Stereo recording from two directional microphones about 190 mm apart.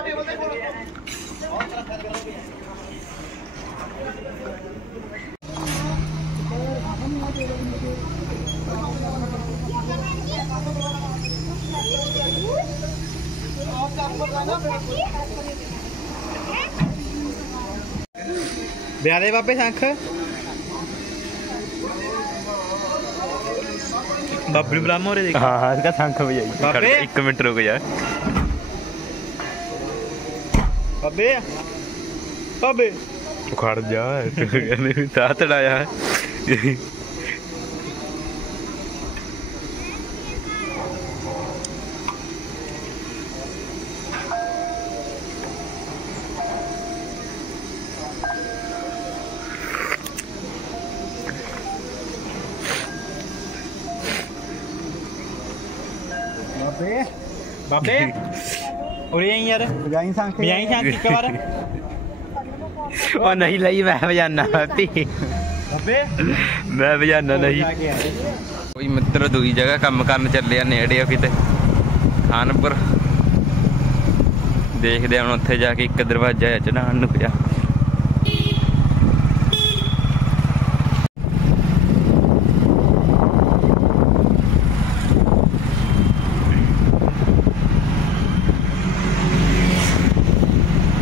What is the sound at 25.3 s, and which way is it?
A man's voice, 5° left (ahead or behind).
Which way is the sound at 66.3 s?
Centre (ahead or behind).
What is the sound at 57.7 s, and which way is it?
Speech, 65° left (ahead or behind).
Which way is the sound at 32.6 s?
35° left (ahead or behind).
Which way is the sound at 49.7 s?
5° left (ahead or behind).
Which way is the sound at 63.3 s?
Centre (ahead or behind).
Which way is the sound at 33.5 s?
10° left (ahead or behind).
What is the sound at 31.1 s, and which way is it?
Speech, 35° left (ahead or behind).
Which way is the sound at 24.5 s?
30° left (ahead or behind).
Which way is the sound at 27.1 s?
Centre (ahead or behind).